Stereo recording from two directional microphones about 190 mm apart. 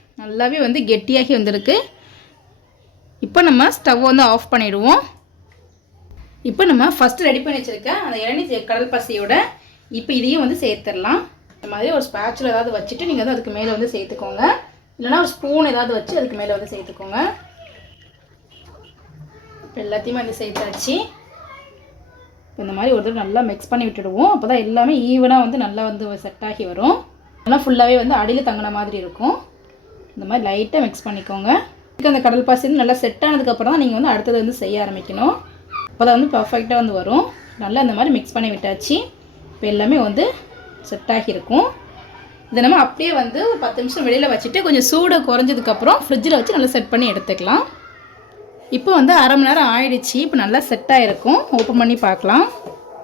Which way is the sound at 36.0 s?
35° left (ahead or behind).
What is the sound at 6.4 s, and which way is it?
A woman's voice, 40° left (ahead or behind).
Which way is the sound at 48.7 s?
30° left (ahead or behind).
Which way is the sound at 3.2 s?
55° left (ahead or behind).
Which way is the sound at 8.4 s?
40° left (ahead or behind).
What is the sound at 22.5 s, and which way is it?
A woman's voice, 35° left (ahead or behind).